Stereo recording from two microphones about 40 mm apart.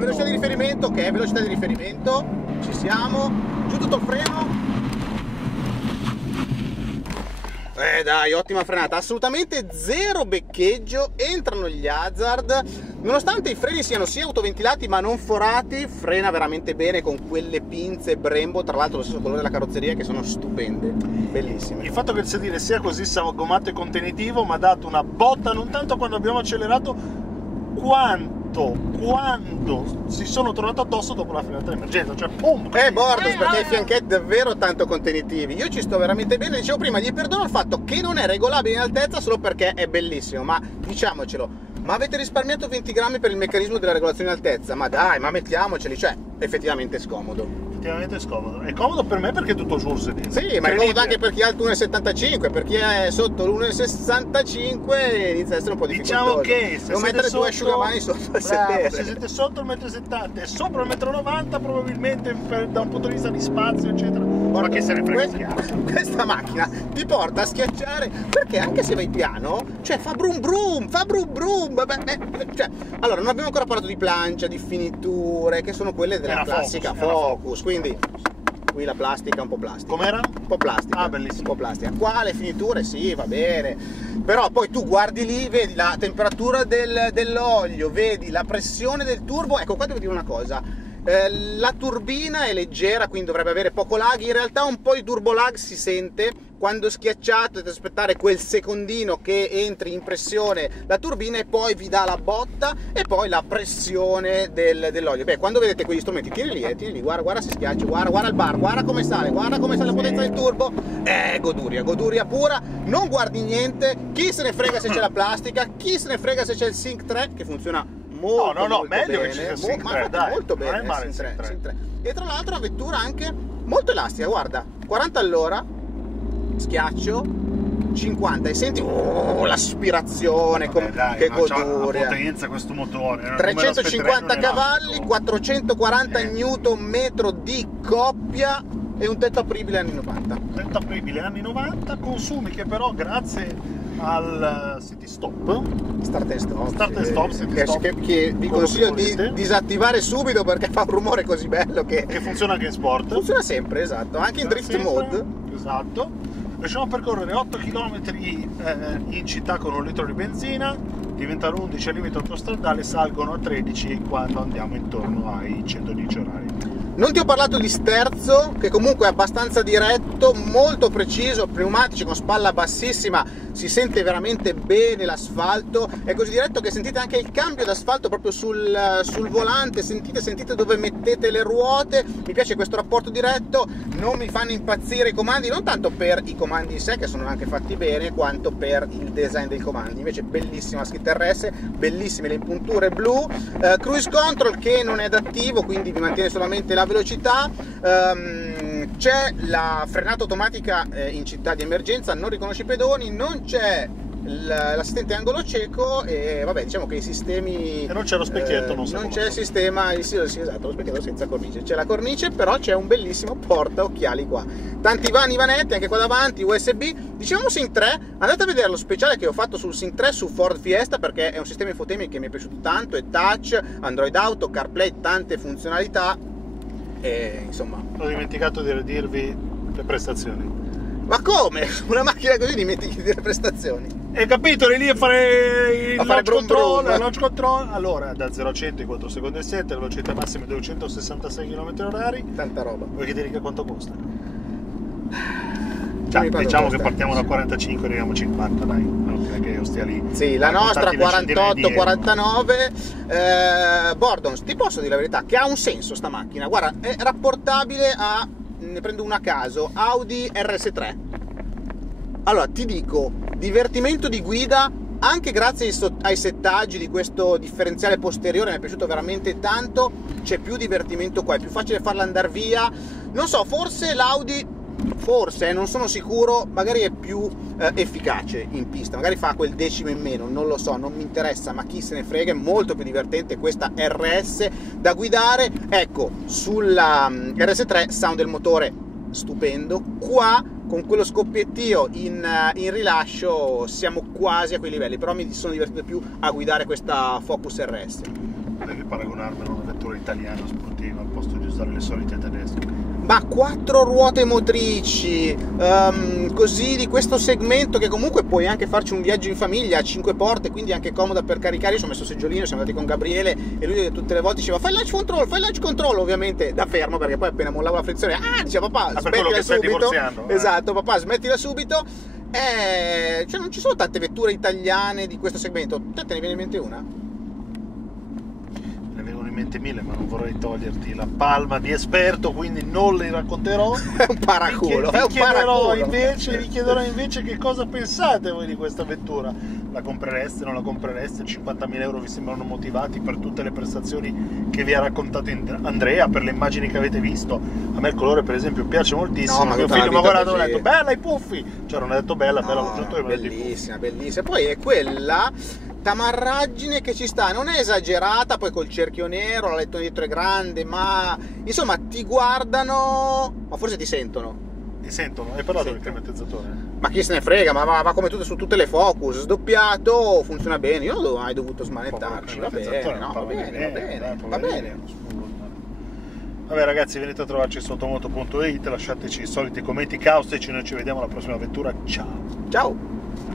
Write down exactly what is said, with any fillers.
Velocità di riferimento, ok, velocità di riferimento, ci siamo, giù tutto il freno. Eh dai, ottima frenata, assolutamente zero beccheggio, entrano gli hazard, nonostante i freni siano sia autoventilati ma non forati, frena veramente bene con quelle pinze Brembo, tra l'altro lo stesso colore della carrozzeria, che sono stupende, bellissime. Il fatto che il sedile sia così sagommato e contenitivo mi ha dato una botta, non tanto quando abbiamo accelerato, quanto quando si sono tornato addosso dopo la frenata d'emergenza, cioè pum! Eh Bordos, perché i fianchetti davvero tanto contenitivi, io ci sto veramente bene. Dicevo prima, gli perdono il fatto che non è regolabile in altezza solo perché è bellissimo, ma diciamocelo, ma avete risparmiato venti grammi per il meccanismo della regolazione in altezza? Ma dai, ma mettiamoceli, cioè effettivamente scomodo. Effettivamente è scomodo, è comodo per me perché è tutto sul sedile. Sì, ma è comodo anche per chi ha l'uno virgola settantacinque, per chi è sotto l'uno virgola sessantacinque inizia a essere un po' difficoltoso. Diciamo che se devo mettere sotto, due asciugamani sotto il sedere. Se siete sotto il uno virgola settanta metri e sopra il uno virgola novanta metri, probabilmente per, da un punto di vista di spazio eccetera, ma che se ne frega. Questa, questa macchina ti porta a schiacciare, perché anche se vai piano, cioè fa brum brum, fa brum brum, beh, cioè, allora non abbiamo ancora parlato di plancia, di finiture, che sono quelle della classica Focus, Focus. Quindi qui la plastica un po' plastica. Com'era? Un po' plastica. Ah, bellissimo. Un po' plastica. Qua le finiture sì, va bene. Però poi tu guardi lì, vedi la temperatura del, dell'olio, vedi la pressione del turbo. Ecco, qua devo dire una cosa. Eh, la turbina è leggera, quindi dovrebbe avere poco lag. In realtà un po' di turbo lag si sente quando schiacciate, dovete aspettare quel secondino che entri in pressione la turbina e poi vi dà la botta e poi la pressione del, dell'olio. Beh, quando vedete quegli strumenti, tieni lì, eh, tieni lì, guarda, guarda se schiaccia, guarda, guarda il bar, guarda come sale, guarda come sale la potenza del turbo. Eh, goduria, goduria pura, non guardi niente, chi se ne frega se c'è la plastica, chi se ne frega se c'è il Sync tre, che funziona molto, no, no, no, molto meglio bene, che ci sia il Sync tre, dai, molto bene, non è male il Sync tre, Sync tre. E tra l'altro una vettura anche molto elastica, guarda, quaranta all'ora, schiaccio, cinquanta e senti oh, l'aspirazione, come che goduria, la potenza questo motore, trecentocinquanta cavalli, quattrocentoquaranta eh. newton metro di coppia e un tetto apribile anni novanta. Tetto apribile anni novanta, consumi che però grazie al City Stop, Start and Stop, Start and Stop, City che, Stop che, che vi consiglio di disattivare subito perché fa un rumore così bello che, che funziona anche in sport, funziona sempre, esatto, anche funziona in drift sempre, mode, esatto. Riusciamo a percorrere otto chilometri eh, in città con un litro di benzina, diventano undici al limite autostradale, salgono a tredici quando andiamo intorno ai centodieci orari. Non ti ho parlato di sterzo, che comunque è abbastanza diretto, molto preciso, pneumatici con spalla bassissima, si sente veramente bene l'asfalto, è così diretto che sentite anche il cambio d'asfalto proprio sul, sul volante, sentite, sentite dove mettete le ruote, mi piace questo rapporto diretto, non mi fanno impazzire i comandi, non tanto per i comandi in sé, che sono anche fatti bene, quanto per il design dei comandi, invece bellissima la scritta R S, bellissime le impunture blu, eh, cruise control che non è adattivo, quindi vi mantiene solamente la velocità, um, C'è la frenata automatica in città di emergenza, non riconosce i pedoni, non c'è l'assistente angolo cieco e vabbè, diciamo che i sistemi, e non c'è lo specchietto, eh, non, non c'è il sistema, il, sì, esatto, lo specchietto senza cornice, c'è la cornice, però c'è un bellissimo porta occhiali qua, tanti vani vanetti anche qua davanti, U S B, diciamo Sync tre. Andate a vedere lo speciale che ho fatto sul Sync tre su Ford Fiesta, perché è un sistema infotainment che mi è piaciuto tanto, è touch, Android Auto, CarPlay, tante funzionalità e insomma. Ho dimenticato di dirvi le prestazioni. Ma come? Una macchina così dimentichi le prestazioni? Hai capito? Eri lì a fare il a launch, fare control, brum. launch control. Allora, da zero a cento in quattro secondi e sette, la velocità massima è duecentosessantasei chilometri orari. Tanta roba. Vuoi che ti dica quanto costa? Cioè, diciamo costa. Che partiamo da quarantacinque e arriviamo a cinquanta, dai. Non che io stia lì. Sì, la nostra quarantotto quarantanove. Eh, Bordons, ti posso dire la verità che ha un senso sta macchina. Guarda, è rapportabile a... ne prendo una a caso, Audi R S tre. Allora ti dico, divertimento di guida anche grazie ai, so ai settaggi di questo differenziale posteriore, mi è piaciuto veramente tanto, c'è più divertimento qua, è più facile farla andare via. Non so, forse l'Audi, forse, eh, non sono sicuro, magari è più eh, efficace in pista, magari fa quel decimo in meno, non lo so, non mi interessa, ma chi se ne frega, è molto più divertente questa R S da guidare. Ecco, sulla um, R S tre sound del motore stupendo, qua con quello scoppiettio in, uh, in rilascio siamo quasi a quei livelli, però mi sono divertito più a guidare questa Focus R S. Devi paragonarmelo a una vettura italiana sportiva al posto di usare le solite tedesche. Ma quattro ruote motrici, um, così di questo segmento, che comunque puoi anche farci un viaggio in famiglia a cinque porte, quindi anche comoda per caricare. Io ci ho messo seggiolino, siamo andati con Gabriele e lui tutte le volte diceva fai launch control, fai launch control, ovviamente da fermo, perché poi appena mollavo la frizione, ah, diceva papà, ah, smettila subito, eh. esatto, papà, smettila subito. Eh, cioè non ci sono tante vetture italiane di questo segmento, te ne viene in mente una? Mille, ma non vorrei toglierti la palma di esperto, quindi non le racconterò. È un paraculo, vi, vi è un chiederò paraculo. Invece, vi chiederò invece che cosa pensate voi di questa vettura. La comprereste, non la comprereste? cinquantamila euro vi sembrano motivati per tutte le prestazioni che vi ha raccontato Andrea, per le immagini che avete visto? A me il colore per esempio piace moltissimo. No, ma mio figlio mi ha guardato e ha detto bella i puffi, cioè non ha detto bella, no, bella l'ho aggiunto io, bellissima, bellissima. Poi è quella tamarraggine che ci sta, non è esagerata, poi col cerchio nero, la lettone dietro è grande, ma insomma ti guardano, ma forse ti sentono. Ti sentono? Hai parlato del climatizzatore? Ma chi se ne frega, ma va, va come tutte, su tutte le Focus, sdoppiato, funziona bene, io non ho mai dovuto smanettarci, va bene, no, va bene, va bene, va bene. Vabbè ragazzi, venite a trovarci su automoto punto it, lasciateci i soliti commenti caustici, noi ci vediamo alla prossima vettura, ciao! Ciao!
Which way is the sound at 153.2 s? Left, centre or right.
Left.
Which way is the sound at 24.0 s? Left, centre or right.
Centre.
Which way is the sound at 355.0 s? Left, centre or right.
Left.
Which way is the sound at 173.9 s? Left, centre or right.
Centre.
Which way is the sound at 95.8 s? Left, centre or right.
Left.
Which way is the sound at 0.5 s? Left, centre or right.
Left.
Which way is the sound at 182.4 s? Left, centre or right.
Left.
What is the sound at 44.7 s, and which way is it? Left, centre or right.
Speech, centre.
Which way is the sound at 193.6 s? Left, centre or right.
Left.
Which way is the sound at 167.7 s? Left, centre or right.
Left.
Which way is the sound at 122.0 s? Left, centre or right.
Left.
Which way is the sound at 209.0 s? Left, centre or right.
Centre.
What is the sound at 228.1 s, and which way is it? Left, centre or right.
Speech, centre.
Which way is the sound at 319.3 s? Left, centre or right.
Centre.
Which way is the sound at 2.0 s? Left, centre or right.
Left.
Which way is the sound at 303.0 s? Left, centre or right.
Left.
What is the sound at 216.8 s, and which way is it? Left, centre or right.
Speech, left.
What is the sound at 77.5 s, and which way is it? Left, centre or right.
Speech, left.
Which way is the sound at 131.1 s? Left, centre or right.
Centre.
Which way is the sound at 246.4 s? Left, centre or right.
Centre.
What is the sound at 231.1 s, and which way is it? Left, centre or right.
Speech, left.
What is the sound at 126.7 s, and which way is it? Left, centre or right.
Speech, left.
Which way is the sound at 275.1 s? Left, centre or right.
Left.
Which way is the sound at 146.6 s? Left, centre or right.
Centre.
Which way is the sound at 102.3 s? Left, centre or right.
Left.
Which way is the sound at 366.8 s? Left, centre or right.
Left.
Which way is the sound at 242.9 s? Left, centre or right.
Centre.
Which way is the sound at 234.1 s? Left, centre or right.
Centre.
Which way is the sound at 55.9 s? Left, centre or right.
Centre.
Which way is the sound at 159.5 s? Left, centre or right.
Centre.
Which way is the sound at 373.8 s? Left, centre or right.
Centre.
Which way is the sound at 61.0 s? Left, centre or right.
Centre.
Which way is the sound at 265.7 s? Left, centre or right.
Centre.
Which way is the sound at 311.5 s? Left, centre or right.
Left.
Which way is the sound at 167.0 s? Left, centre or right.
Left.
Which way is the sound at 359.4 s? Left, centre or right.
Left.